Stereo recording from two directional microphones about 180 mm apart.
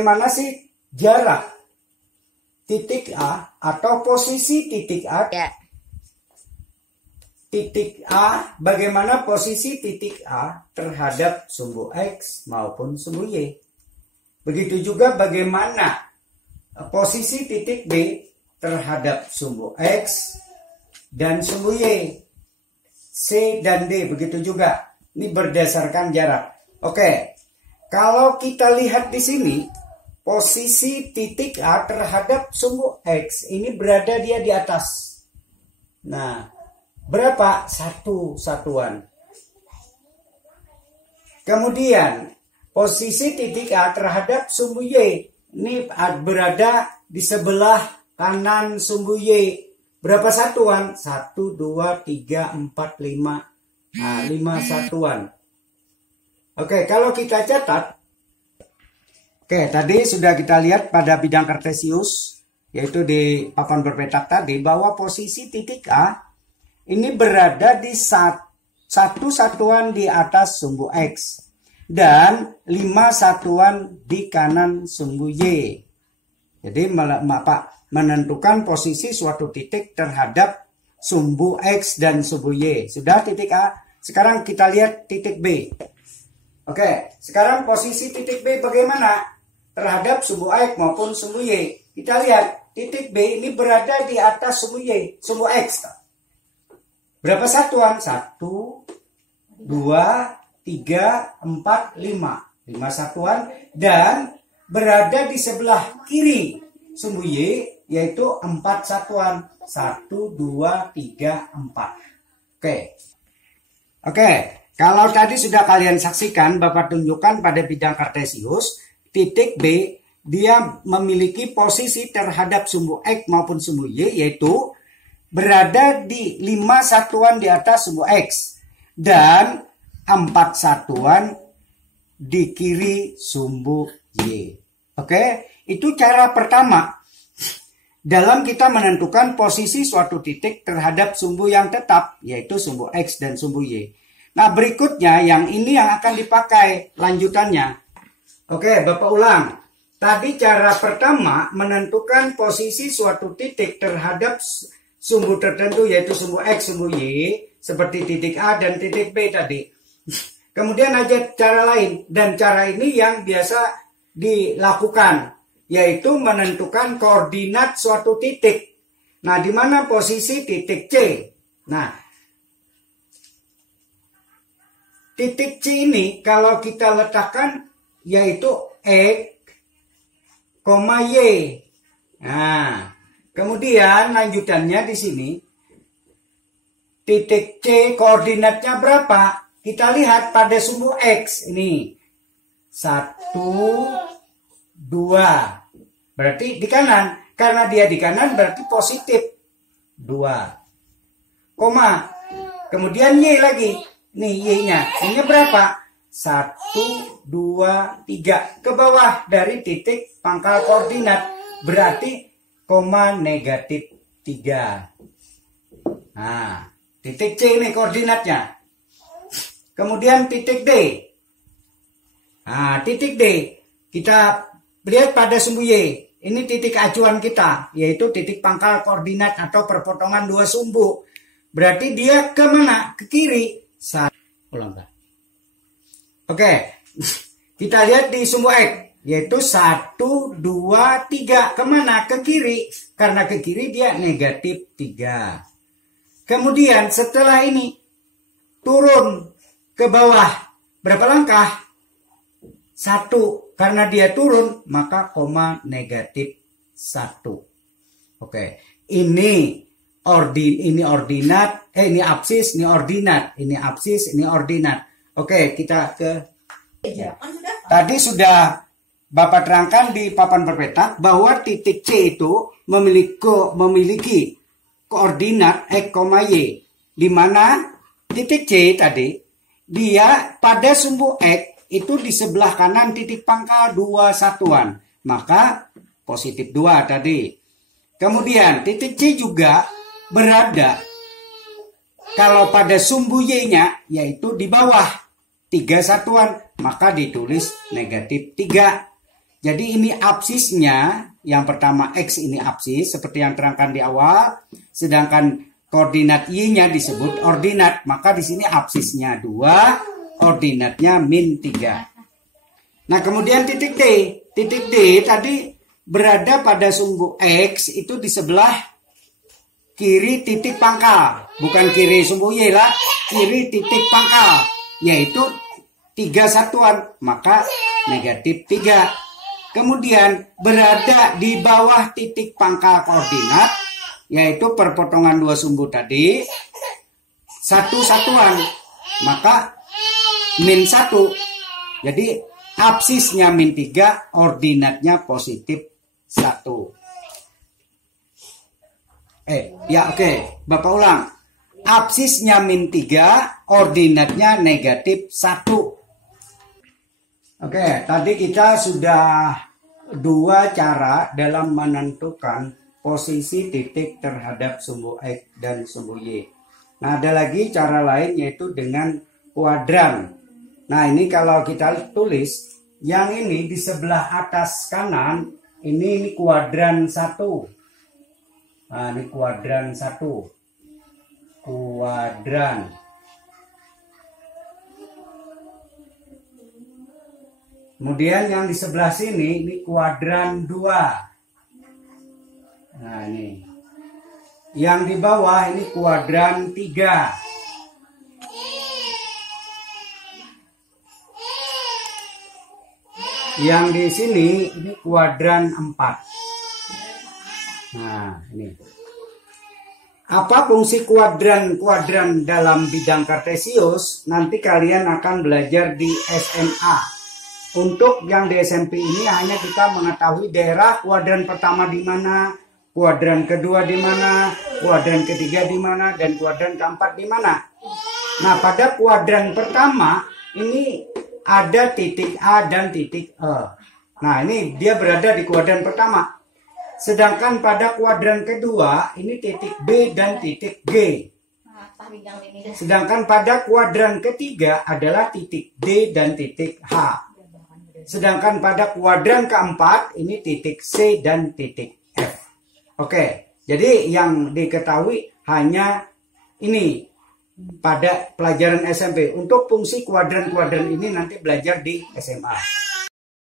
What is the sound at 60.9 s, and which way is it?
Speech, 75° left (ahead or behind).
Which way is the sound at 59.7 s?
90° left.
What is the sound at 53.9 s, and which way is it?
Speech, 35° left (ahead or behind).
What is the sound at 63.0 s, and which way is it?
Speech, 50° left (ahead or behind).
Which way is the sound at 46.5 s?
15° left (ahead or behind).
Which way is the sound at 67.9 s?
90° left.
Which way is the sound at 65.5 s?
90° left.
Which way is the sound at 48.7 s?
10° left (ahead or behind).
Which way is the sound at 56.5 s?
35° left (ahead or behind).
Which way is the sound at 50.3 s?
35° left (ahead or behind).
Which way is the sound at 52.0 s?
15° left (ahead or behind).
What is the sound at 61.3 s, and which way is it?
Speech, 90° left.